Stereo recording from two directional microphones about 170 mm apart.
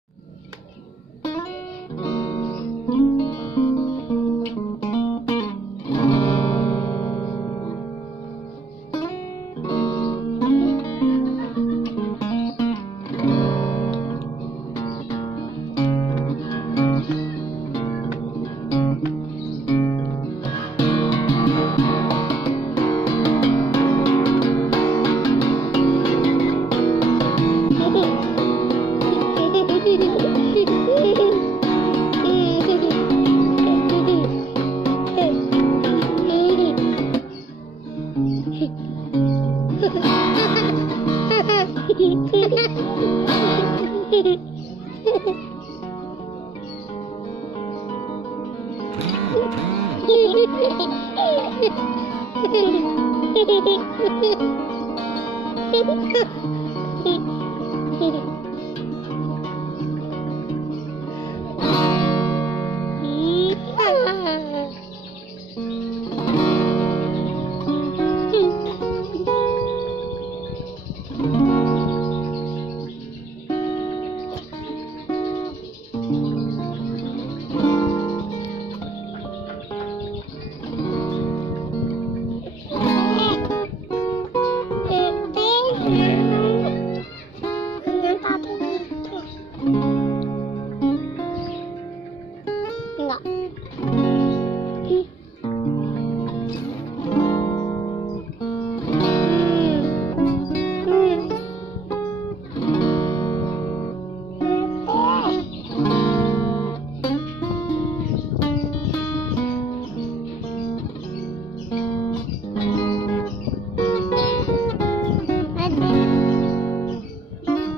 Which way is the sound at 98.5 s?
20° left (ahead or behind).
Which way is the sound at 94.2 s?
20° left (ahead or behind).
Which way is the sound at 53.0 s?
30° left (ahead or behind).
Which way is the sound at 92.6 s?
20° left (ahead or behind).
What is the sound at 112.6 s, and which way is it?
Music, 20° left (ahead or behind).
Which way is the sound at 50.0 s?
20° left (ahead or behind).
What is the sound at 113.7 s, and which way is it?
Guitar, 20° left (ahead or behind).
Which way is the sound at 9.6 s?
20° left (ahead or behind).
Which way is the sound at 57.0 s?
20° left (ahead or behind).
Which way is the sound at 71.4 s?
10° left (ahead or behind).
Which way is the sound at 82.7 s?
25° left (ahead or behind).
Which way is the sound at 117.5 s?
15° left (ahead or behind).